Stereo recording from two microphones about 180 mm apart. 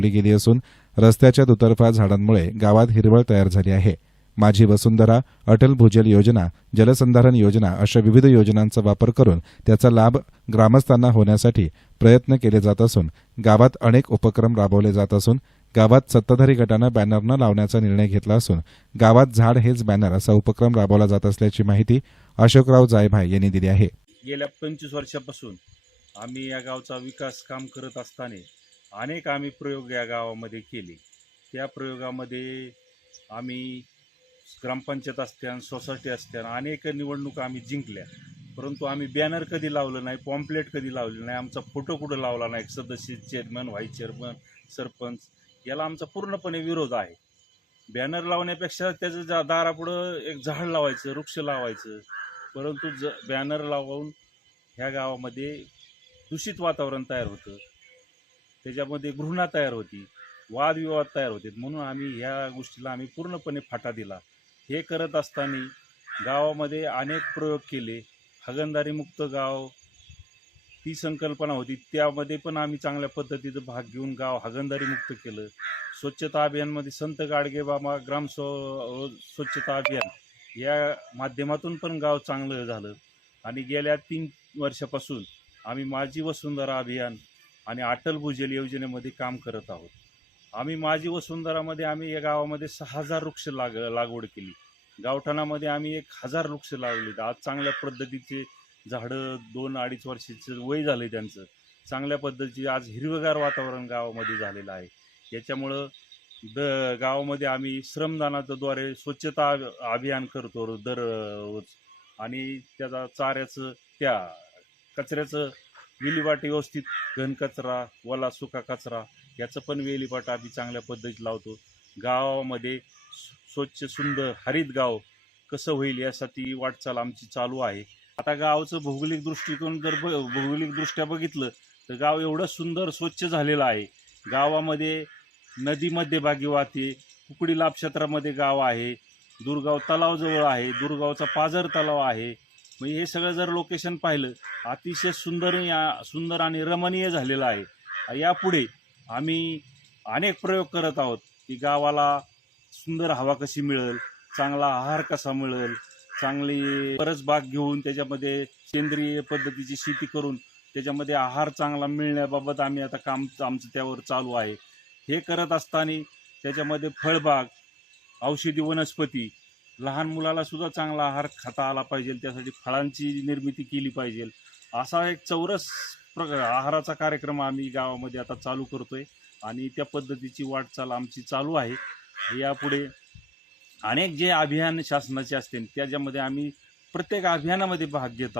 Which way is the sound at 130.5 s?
20° left (ahead or behind).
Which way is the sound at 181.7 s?
65° left (ahead or behind).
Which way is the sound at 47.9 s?
20° left (ahead or behind).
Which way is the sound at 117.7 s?
20° left (ahead or behind).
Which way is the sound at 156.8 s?
20° left (ahead or behind).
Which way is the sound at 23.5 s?
Centre (ahead or behind).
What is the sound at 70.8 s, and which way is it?
Speech, 20° left (ahead or behind).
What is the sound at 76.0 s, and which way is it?
Speech, 20° left (ahead or behind).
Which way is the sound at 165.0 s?
20° left (ahead or behind).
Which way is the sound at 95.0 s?
20° left (ahead or behind).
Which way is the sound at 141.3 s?
20° left (ahead or behind).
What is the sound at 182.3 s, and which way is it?
Speech, 20° left (ahead or behind).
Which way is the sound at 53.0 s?
20° left (ahead or behind).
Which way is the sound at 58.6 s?
20° left (ahead or behind).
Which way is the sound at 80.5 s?
20° left (ahead or behind).